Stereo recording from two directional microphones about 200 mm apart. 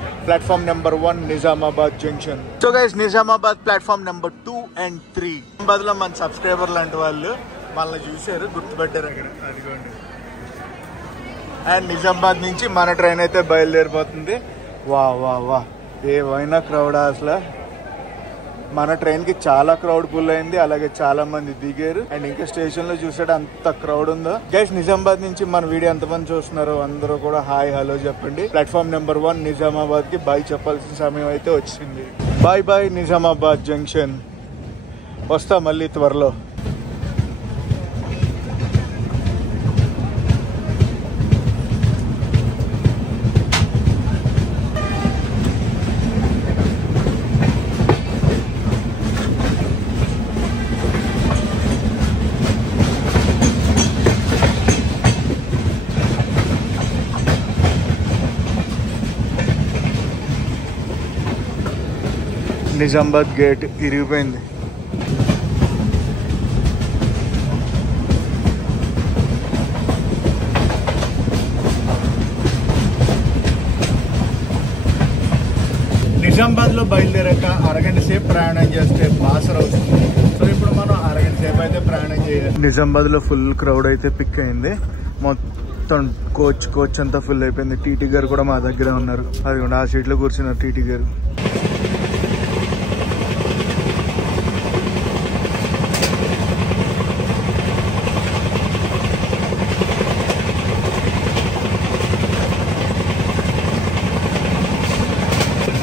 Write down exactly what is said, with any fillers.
Platform number one, Nizamabad Junction. So guys, Nizamabad platform number two and three. Badla man subscriber lanti vallu malla chusaru gurtu pettaru agara adigondi. And Nizamabad nunchi mana train aithe bayalderipothundi. Wow wow wow. A వైనా crowd అసలు మన train కి చాలా crowd full అయింది. అలాగే చాలా మంది దిగారు. And ఇంకా స్టేషన్ లో చూసాడు అంత క్రౌడ్ ఉందో. గైస్ నిజామాబాద్ నుంచి మన వీడియో ఎంతమంది చూస్తున్నారు అందరూ కూడా హాయ్ హలో చెప్పండి. ప్లాట్ఫామ్ నెంబర్ వన్ నిజామాబాద్ కి బాయ్ చెప్పాల్సిన సమయం అయితే వచ్చింది. Bye bye Nizamabad junction. వస్తా మళ్ళీ త్వరలో. నిజామాబాద్ గేట్ ఇరిగిపోయింది. నిజామాబాద్ లో బయలుదేరాక అరగంట సేపు ప్రయాణం చేస్తే బాసర అవుతుంది. సో ఇప్పుడు మనం అరగంట సేపు అయితే ప్రయాణం చేయాలి. నిజామాబాద్ లో ఫుల్ క్రౌడ్ అయితే పిక్ అయింది. మొత్తం కోచ్ కోచ్ అంతా ఫుల్ అయిపోయింది. టీటీ గారు కూడా మా దగ్గర ఉన్నారు. అది ఆ సీట్ లో కూర్చున్నారు టీటీ గారు.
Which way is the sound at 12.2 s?
25° left (ahead or behind).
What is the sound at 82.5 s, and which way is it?
Speech, 15° left (ahead or behind).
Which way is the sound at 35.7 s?
Centre (ahead or behind).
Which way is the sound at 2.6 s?
25° left (ahead or behind).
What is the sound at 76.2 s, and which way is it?
Speech, 5° right (ahead or behind).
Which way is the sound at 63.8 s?
10° left (ahead or behind).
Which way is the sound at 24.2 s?
Centre (ahead or behind).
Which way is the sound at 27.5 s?
5° right (ahead or behind).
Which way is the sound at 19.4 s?
5° right (ahead or behind).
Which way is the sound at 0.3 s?
Centre (ahead or behind).